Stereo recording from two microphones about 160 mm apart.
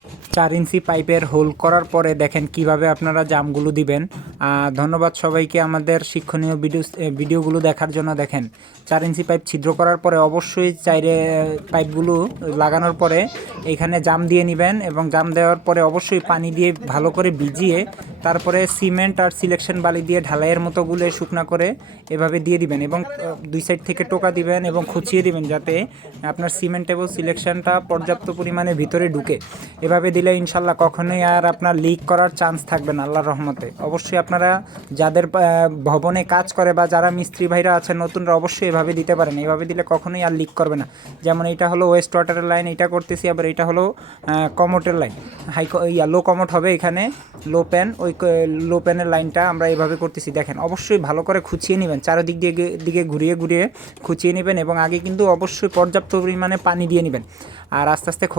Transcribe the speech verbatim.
চার ইঞ্চি পাইপের হোল করার পরে দেখেন কিভাবে আপনারা জামগুলো দিবেন। ধন্যবাদ সবাইকে আমাদের শিক্ষণীয় ভিডিও ভিডিওগুলো দেখার জন্য। দেখেন চার ইঞ্চি পাইপ ছিদ্র করার পরে অবশ্যই চাইরে পাইপগুলো লাগানোর পরে এখানে জাম দিয়ে নেবেন এবং জাম দেওয়ার পরে অবশ্যই পানি দিয়ে ভালো করে ভিজিয়ে তারপরে সিমেন্ট আর সিলেকশন বালি দিয়ে ঢালাইয়ের মতো গুলে শুকনা করে এভাবে দিয়ে দিবেন এবং দুই সাইড থেকে টোকা দিবেন এবং খুঁচিয়ে দিবেন যাতে আপনার সিমেন্ট এবং সিলেকশনটা পর্যাপ্ত পরিমাণে ভিতরে ঢুকে। এভাবে দিলে ইনশাল্লাহ কখনোই আর আপনার লিক করার চান্স থাকবে না আল্লাহর রহমতে। অবশ্যই আপনারা যাদের ভবনে কাজ করে বা যারা মিস্ত্রি ভাইরা আছেন নতুনরা অবশ্যই এভাবে দিতে পারেন। এভাবে দিলে কখনোই আর লিক করবে না। যেমন এইটা হলো ওয়েস্ট ওয়াটারের লাইন, এটা করতেছি, আবার এটা হলো কমোটের লাইন, হাই ইয়া লো কমোট হবে এখানে, লো প্যান, ওই লো প্যানের লাইনটা আমরা এইভাবে করতেছি। দেখেন অবশ্যই ভালো করে খুঁচিয়ে নেবেন, চারদিক দিয়ে দিকে ঘুরিয়ে ঘুরিয়ে খুঁচিয়ে নেবেন এবং আগে কিন্তু অবশ্যই পর্যাপ্ত পরিমাণে পানি দিয়ে নেবেন আর আস্তে আস্তে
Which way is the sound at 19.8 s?
30° right (ahead or behind).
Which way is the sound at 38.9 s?
30° right (ahead or behind).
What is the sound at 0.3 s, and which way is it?
Speech, 40° right (ahead or behind).